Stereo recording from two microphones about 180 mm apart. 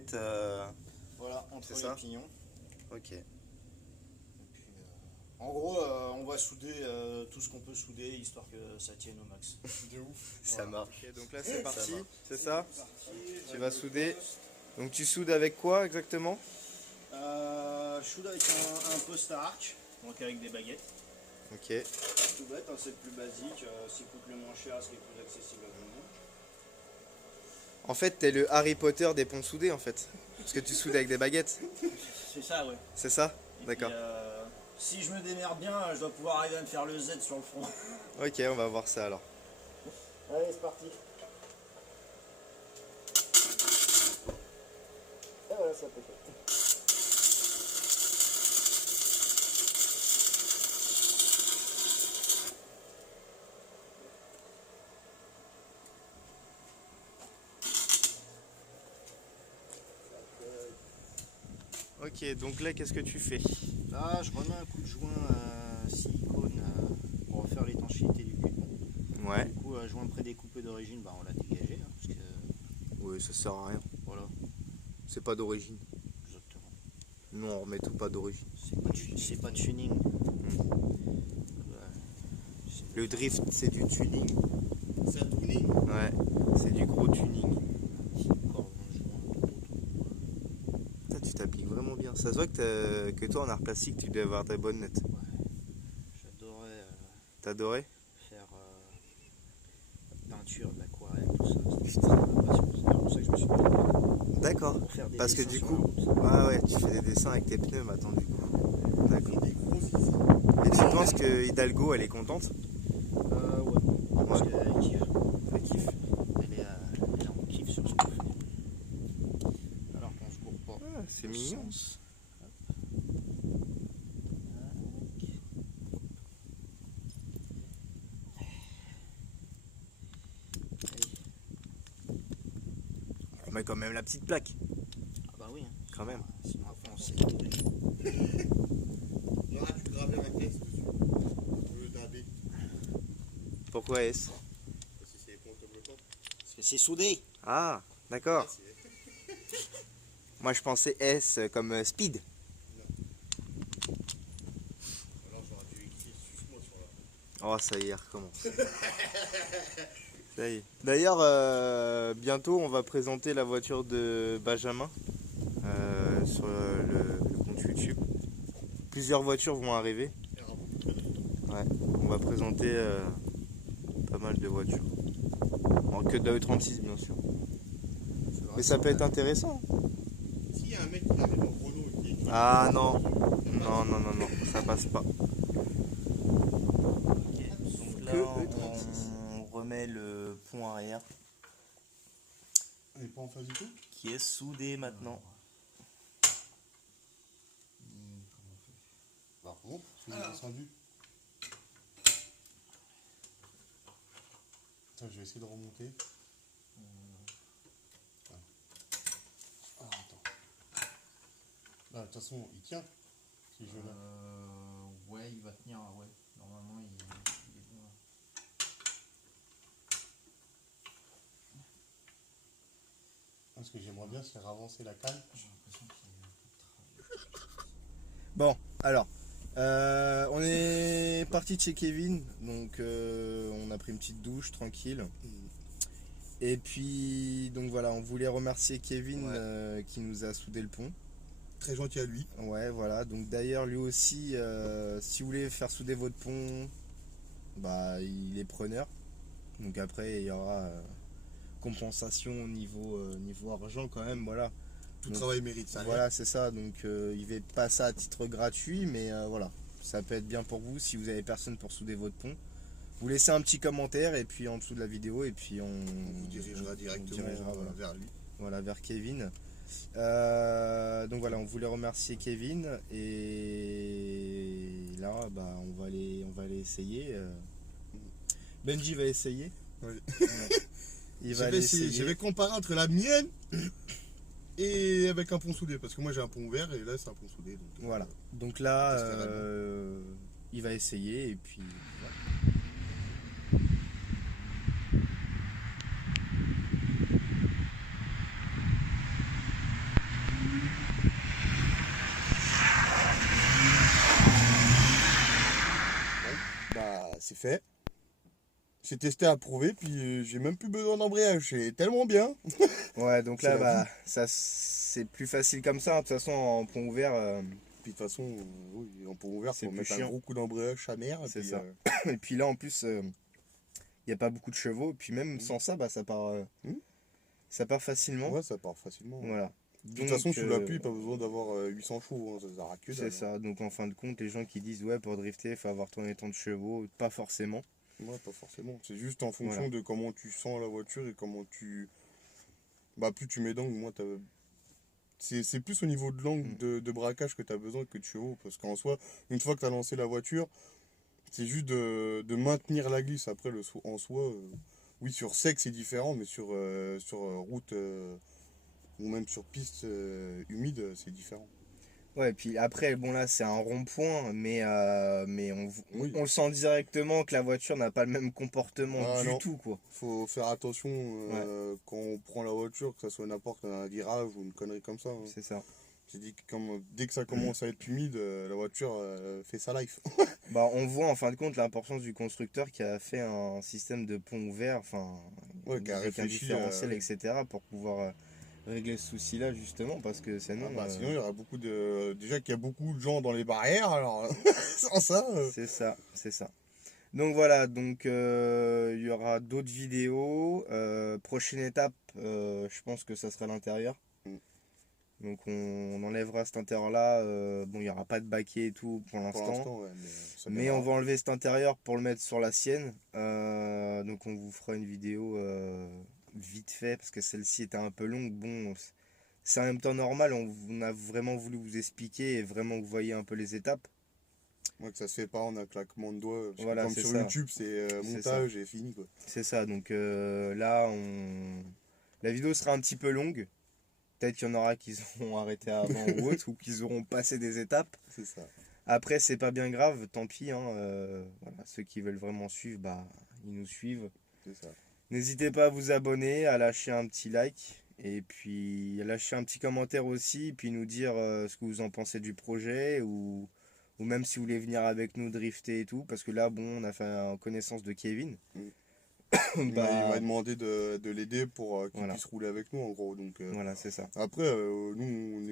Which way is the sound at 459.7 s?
35° right (ahead or behind).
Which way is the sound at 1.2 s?
20° left (ahead or behind).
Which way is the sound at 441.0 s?
55° right (ahead or behind).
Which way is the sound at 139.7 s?
55° left (ahead or behind).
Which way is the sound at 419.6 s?
60° right (ahead or behind).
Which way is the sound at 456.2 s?
60° right (ahead or behind).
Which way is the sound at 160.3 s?
Centre (ahead or behind).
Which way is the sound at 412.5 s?
70° right (ahead or behind).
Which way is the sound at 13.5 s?
5° right (ahead or behind).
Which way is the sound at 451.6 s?
65° right (ahead or behind).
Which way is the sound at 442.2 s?
60° right (ahead or behind).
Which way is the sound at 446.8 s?
65° right (ahead or behind).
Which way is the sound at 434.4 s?
60° right (ahead or behind).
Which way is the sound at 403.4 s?
60° right (ahead or behind).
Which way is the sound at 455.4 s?
Centre (ahead or behind).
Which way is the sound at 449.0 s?
60° right (ahead or behind).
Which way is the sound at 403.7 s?
40° right (ahead or behind).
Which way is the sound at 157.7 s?
20° right (ahead or behind).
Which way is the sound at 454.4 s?
55° right (ahead or behind).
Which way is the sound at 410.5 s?
65° right (ahead or behind).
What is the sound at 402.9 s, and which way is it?
Speech, 65° right (ahead or behind).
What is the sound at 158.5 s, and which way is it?
Speech, 55° left (ahead or behind).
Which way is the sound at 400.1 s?
45° right (ahead or behind).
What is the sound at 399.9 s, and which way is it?
Speech, 70° right (ahead or behind).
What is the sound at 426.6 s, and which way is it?
Speech, 60° right (ahead or behind).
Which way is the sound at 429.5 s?
50° right (ahead or behind).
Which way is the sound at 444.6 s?
60° right (ahead or behind).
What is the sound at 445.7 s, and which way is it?
Speech, 45° right (ahead or behind).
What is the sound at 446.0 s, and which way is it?
Speech, 65° right (ahead or behind).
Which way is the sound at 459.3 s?
60° right (ahead or behind).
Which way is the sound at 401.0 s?
75° right (ahead or behind).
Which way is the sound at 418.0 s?
70° right (ahead or behind).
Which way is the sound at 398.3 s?
65° right (ahead or behind).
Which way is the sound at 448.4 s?
Centre (ahead or behind).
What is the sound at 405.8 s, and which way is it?
Speech, 50° right (ahead or behind).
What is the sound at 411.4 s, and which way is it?
Speech, 45° right (ahead or behind).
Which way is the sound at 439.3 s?
65° right (ahead or behind).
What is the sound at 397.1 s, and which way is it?
Speech, 65° right (ahead or behind).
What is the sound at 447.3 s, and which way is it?
Speech, 55° right (ahead or behind).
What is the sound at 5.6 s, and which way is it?
Speech, 20° left (ahead or behind).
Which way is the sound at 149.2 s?
55° left (ahead or behind).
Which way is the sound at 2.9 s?
Centre (ahead or behind).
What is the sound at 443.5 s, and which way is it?
Speech, 60° right (ahead or behind).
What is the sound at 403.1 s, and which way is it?
Speech, 40° right (ahead or behind).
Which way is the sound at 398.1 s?
45° right (ahead or behind).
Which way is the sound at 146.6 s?
30° left (ahead or behind).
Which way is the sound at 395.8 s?
55° right (ahead or behind).